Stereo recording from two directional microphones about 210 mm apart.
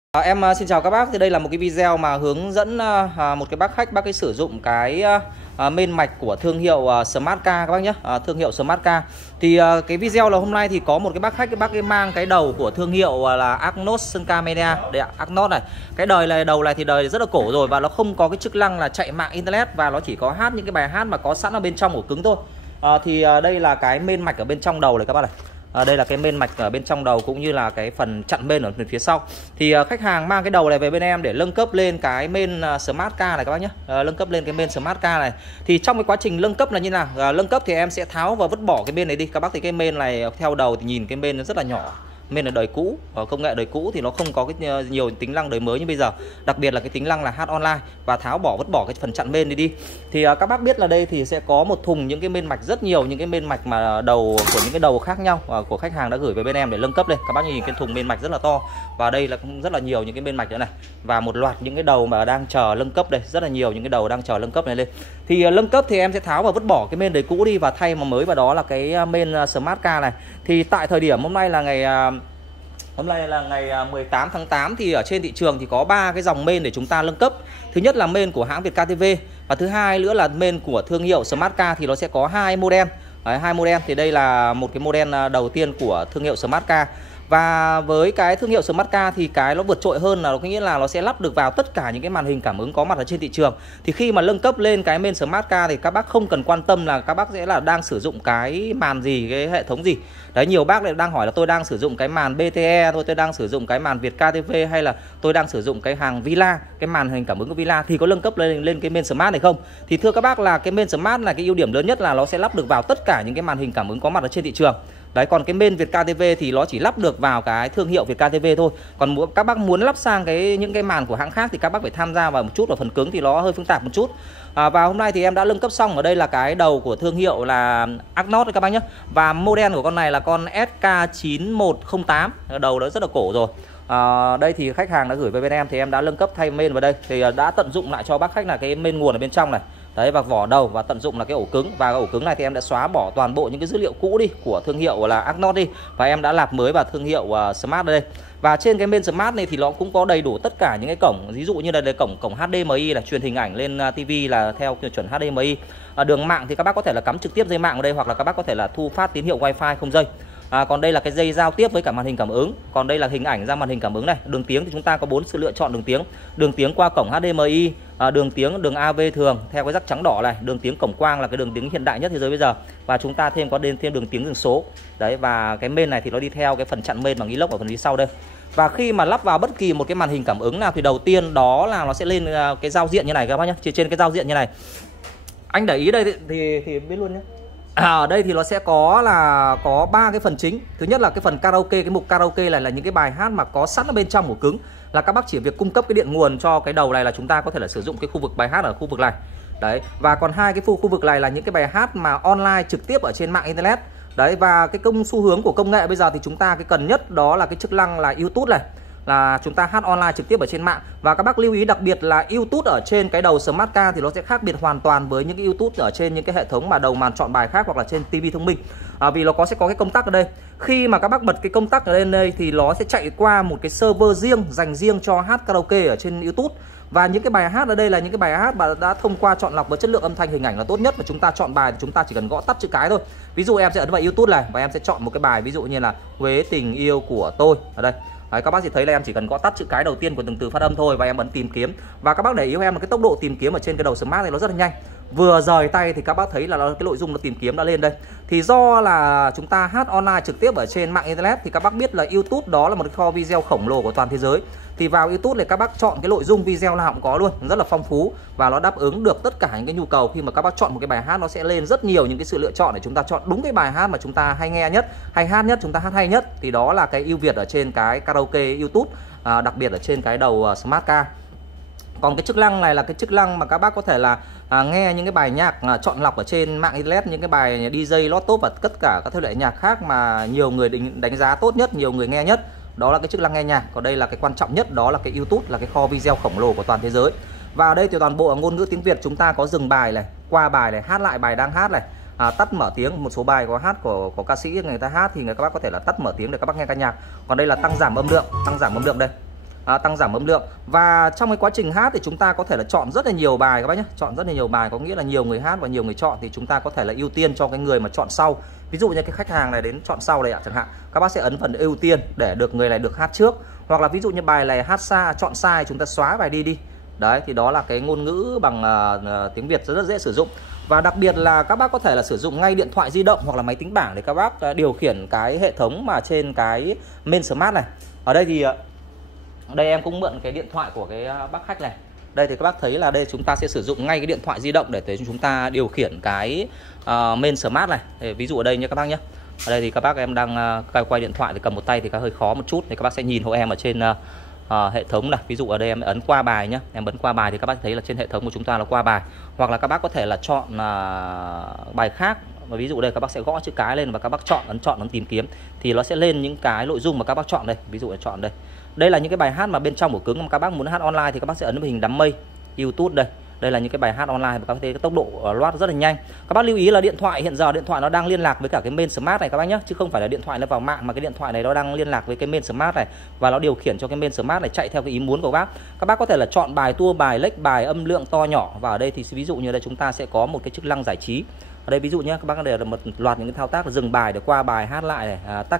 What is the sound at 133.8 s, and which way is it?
Speech, 10° right (ahead or behind).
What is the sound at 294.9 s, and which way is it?
Speech, 15° right (ahead or behind).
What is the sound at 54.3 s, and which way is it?
Cutlery, 20° right (ahead or behind).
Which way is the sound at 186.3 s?
10° left (ahead or behind).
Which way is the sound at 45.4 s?
Centre (ahead or behind).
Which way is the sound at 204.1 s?
15° right (ahead or behind).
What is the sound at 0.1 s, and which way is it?
Speech, centre (ahead or behind).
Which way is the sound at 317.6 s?
15° right (ahead or behind).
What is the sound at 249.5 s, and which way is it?
Speech, 15° right (ahead or behind).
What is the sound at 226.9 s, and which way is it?
Speech, 15° right (ahead or behind).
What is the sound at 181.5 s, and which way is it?
Speech, centre (ahead or behind).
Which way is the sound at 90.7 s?
Centre (ahead or behind).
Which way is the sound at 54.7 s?
5° right (ahead or behind).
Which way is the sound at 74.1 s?
Centre (ahead or behind).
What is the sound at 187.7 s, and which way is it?
Speech, centre (ahead or behind).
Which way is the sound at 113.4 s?
5° right (ahead or behind).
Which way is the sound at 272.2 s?
20° right (ahead or behind).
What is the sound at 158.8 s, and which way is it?
A man's voice, 5° left (ahead or behind).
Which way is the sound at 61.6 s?
15° right (ahead or behind).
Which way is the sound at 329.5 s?
35° right (ahead or behind).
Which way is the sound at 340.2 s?
5° right (ahead or behind).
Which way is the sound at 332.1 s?
10° right (ahead or behind).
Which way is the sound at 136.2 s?
5° right (ahead or behind).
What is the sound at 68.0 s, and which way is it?
Speech, 10° right (ahead or behind).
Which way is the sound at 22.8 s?
20° right (ahead or behind).